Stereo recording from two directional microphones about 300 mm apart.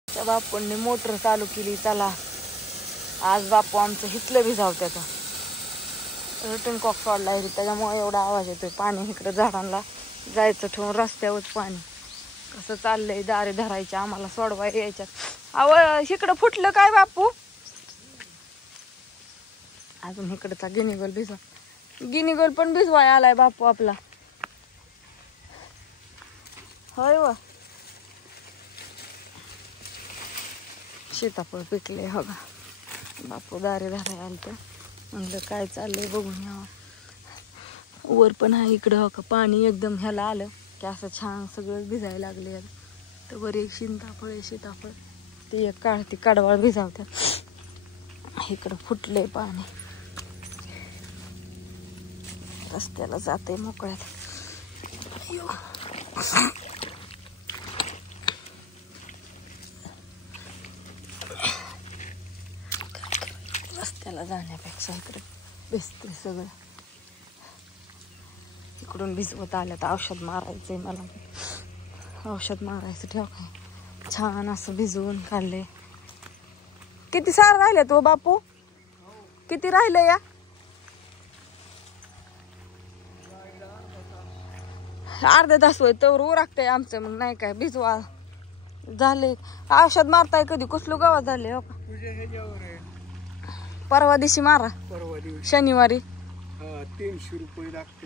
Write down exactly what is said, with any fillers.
त्या बापूंनी मोटर चालू केली. चला आज बापू आमचं हितलं भिजाव त्याचा रिटर्न कॉक सोडला आहे त्याच्यामुळे एवढा आवाज येतोय. पाणी इकडं झाडांना जायचं ठेवून रस्त्यावर पाणी कसं चाललंय. दारे धरायच्या आम्हाला सोडवा यायच्यात. अव इकडं फुटलं काय बापू? अजून इकडचा गिनीगोल भिजवा. गिनीगोल पण भिजवाय आलाय बापू आपला. होय व सीताफळ पिकले हो का. बापू दारे धराय आलत म्हणलं काय चाललंय बघून यावं. वर पण आहे इकडं हो का. पाणी एकदम ह्याला आलं की असं छान सगळं भिजायला लागले. तर वर एक सीताफळ आहे सीताफळ ते एक काढ ती कडवाळ भिजावतात. इकडं फुटले पाणी रस्त्याला जाते मोकळ्यात. रस्त्याला जाण्यापेक्षा इकडे भिजते सगळं. इकडून भिजवत आल्या तर औषध मारायचंय मला. औषध मारायचं ठेव काय छान असं भिजवून काढले. किती सार राहिले तो बापू? किती राहिले या? अर्धा तास होय तर उरकतंय आमचं. मग नाही काय भिजवा झाले. औषध मारताय कधी? कुसलो गावात झाले हो का? परवा दिवशी मारा. शनिवारी तीनशे रुपये लागते.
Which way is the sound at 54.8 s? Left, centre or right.
Centre.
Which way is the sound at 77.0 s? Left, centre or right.
Centre.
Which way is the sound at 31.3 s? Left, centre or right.
Centre.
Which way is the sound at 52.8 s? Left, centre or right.
Centre.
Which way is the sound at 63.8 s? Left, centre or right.
Centre.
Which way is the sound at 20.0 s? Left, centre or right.
Centre.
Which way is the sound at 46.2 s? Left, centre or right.
Centre.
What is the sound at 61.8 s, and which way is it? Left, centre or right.
Stir, left.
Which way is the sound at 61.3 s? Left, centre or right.
Centre.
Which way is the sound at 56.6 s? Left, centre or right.
Left.